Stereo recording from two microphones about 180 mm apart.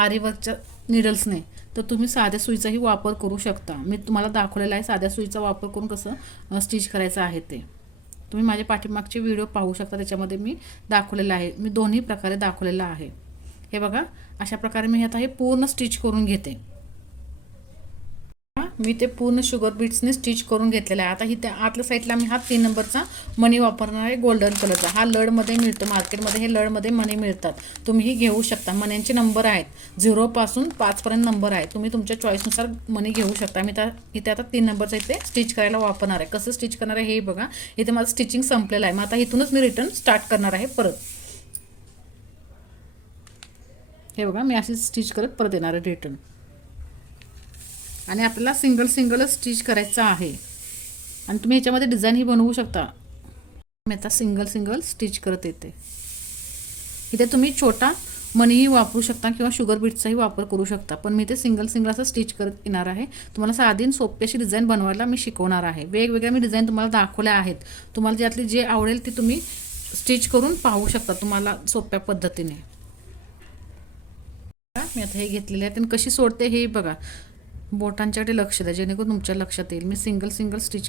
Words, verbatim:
आरीवर्कच्या निडल्सने, तर तुम्ही साध्या सुईचाही वापर करू शकता. मी तुम्हाला दाखवलेला आहे साध्या सुईचा वापर करून कसं स्टिच करायचं आहे ते. तुम्ही माझ्या पाठीमागचे व्हिडिओ पाहू शकता, त्याच्यामध्ये मी दाखवलेलं आहे. मी दोन्ही प्रकारे दाखवलेलं आहे. हे बघा, अशा प्रकारे मी आता हे पूर्ण स्टिच करून घेते. मी ते पूर्ण शुगर बीट्सने स्टिच करून घेतलेला आहे. आता ही त्या आतल्या साईडला मी हा तीन नंबरचा मणी वापरणार आहे, गोल्डन कलरचा. हा लडमध्ये मिळतो मार्केटमध्ये, हे लडमध्ये मणी मिळतात, तुम्हीही घेऊ शकता. मण्यांचे नंबर आहेत, झिरोपासून पाचपर्यंत नंबर आहे. तुम्ही तुमच्या चॉईसनुसार मणी घेऊ शकता. मी त्या इथे आता तीन नंबरचा इथे स्टिच करायला वापरणार आहे. कसं स्टिच करणार आहे हे बघा. इथे माझं स्टिचिंग संपलेलं आहे. मग आता इथूनच मी रिटर्न स्टार्ट करणार आहे परत. हे बघा, मी अशी स्टिच करत परत येणार आहे रिटर्न. आणि आपल्याला सिंगल सिंगलच स्टिच करायचं आहे. आणि तुम्ही ह्याच्यामध्ये डिझाईनही बनवू शकता. मी आता सिंगल सिंगल स्टिच करत येते. इथे तुम्ही छोटा मनीही वापरू शकता किंवा शुगर बीट्सचाही वापर करू शकता, पण मी ते सिंगल सिंगल असं स्टिच करत येणार आहे. तुम्हाला साधी सोपी अशी डिझाईन बनवायला मी शिकवणार आहे. वेगवेगळ्या मी डिझाईन तुम्हाला दाखवल्या आहेत. तुम्हाला ज्यातली जे आवडेल ती तुम्ही स्टिच करून पाहू शकता तुम्हाला सोप्या पद्धतीने. मी आता हे घेतलेले आहे. आणि कशी सोडते हे बघा. बोटांच्याकडे लक्ष द्या जेणेकरून तुमच्या लक्षात येईल. मी सिंगल सिंगल स्टिच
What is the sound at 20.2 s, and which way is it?
Speech, 45° right (ahead or behind).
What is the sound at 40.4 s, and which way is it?
Speech, 50° right (ahead or behind).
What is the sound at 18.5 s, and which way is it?
Speech, 45° right (ahead or behind).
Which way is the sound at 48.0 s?
55° right (ahead or behind).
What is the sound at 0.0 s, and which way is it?
A woman's voice, 45° right (ahead or behind).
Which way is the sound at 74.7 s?
50° right (ahead or behind).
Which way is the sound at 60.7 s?
50° right (ahead or behind).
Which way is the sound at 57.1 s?
55° right (ahead or behind).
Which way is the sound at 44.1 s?
40° right (ahead or behind).